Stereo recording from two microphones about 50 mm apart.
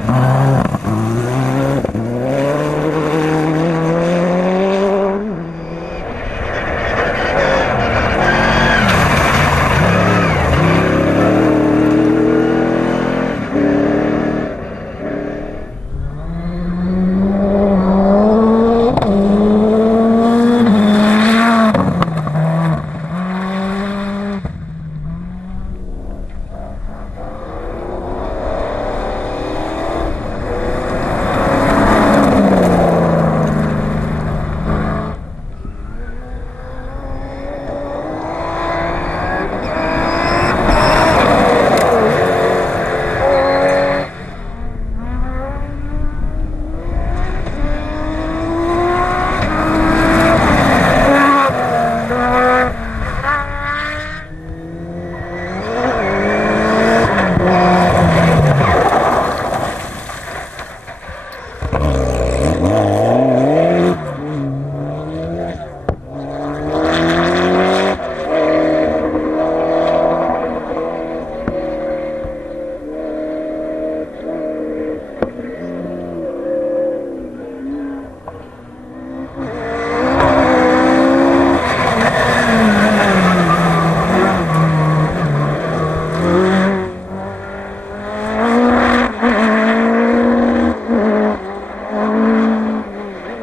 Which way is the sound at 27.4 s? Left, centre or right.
Left.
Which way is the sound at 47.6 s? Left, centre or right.
Left.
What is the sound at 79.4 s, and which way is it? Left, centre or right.
Vehicle, left.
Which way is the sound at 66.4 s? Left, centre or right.
Left.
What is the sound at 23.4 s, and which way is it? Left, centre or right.
Vehicle, left.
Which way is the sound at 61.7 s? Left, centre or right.
Left.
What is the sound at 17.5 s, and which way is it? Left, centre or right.
Vehicle, left.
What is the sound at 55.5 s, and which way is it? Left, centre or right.
Vehicle, left.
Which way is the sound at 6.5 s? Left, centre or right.
Centre.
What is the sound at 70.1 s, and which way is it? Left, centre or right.
Vehicle, left.